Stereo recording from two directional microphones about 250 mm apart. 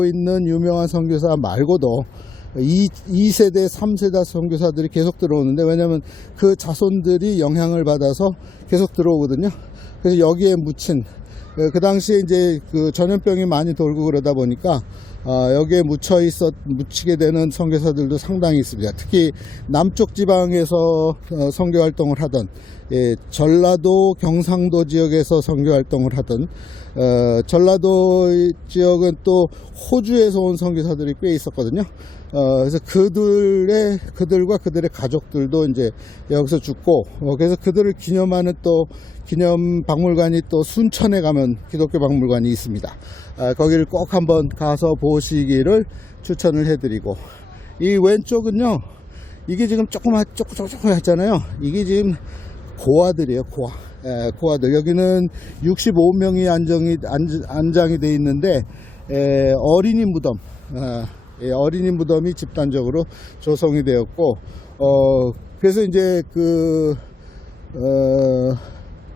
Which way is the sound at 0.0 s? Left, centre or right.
Centre.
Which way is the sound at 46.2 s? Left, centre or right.
Centre.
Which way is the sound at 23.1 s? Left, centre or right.
Left.